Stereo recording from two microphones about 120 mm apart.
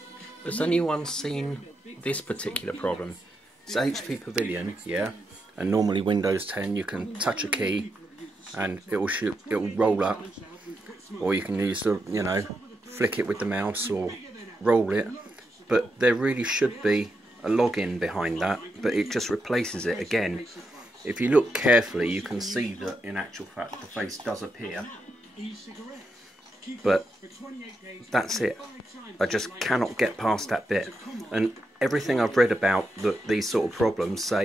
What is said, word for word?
Has anyone seen this particular problem? It's H P Pavilion, yeah, and normally Windows ten you can touch a key and it will shoot, it will roll up, or you can use the, you know, flick it with the mouse or roll it. But there really should be a login behind that, but it just replaces it again. If you look carefully, you can see that in actual fact the face does appear, but that's it. I just cannot get past that bit. And everything I've read about the, these sort of problems say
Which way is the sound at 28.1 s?
Centre (ahead or behind).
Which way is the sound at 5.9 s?
45° right (ahead or behind).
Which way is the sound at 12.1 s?
30° right (ahead or behind).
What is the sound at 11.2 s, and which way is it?
Speech, 15° right (ahead or behind).